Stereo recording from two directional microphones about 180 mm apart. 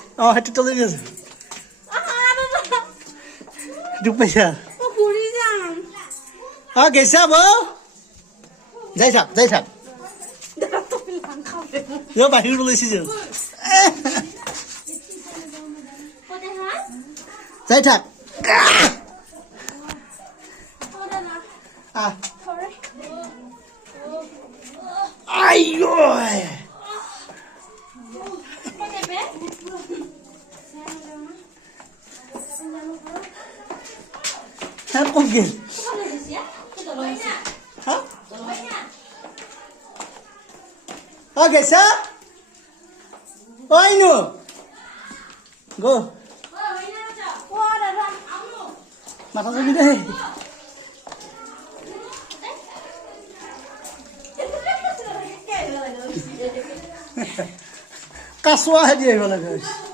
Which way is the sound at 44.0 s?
25° left (ahead or behind).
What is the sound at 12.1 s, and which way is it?
A man's voice, 40° left (ahead or behind).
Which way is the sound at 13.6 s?
20° left (ahead or behind).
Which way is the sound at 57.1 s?
10° left (ahead or behind).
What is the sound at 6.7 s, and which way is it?
A man's voice, 35° left (ahead or behind).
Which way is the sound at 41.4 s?
20° left (ahead or behind).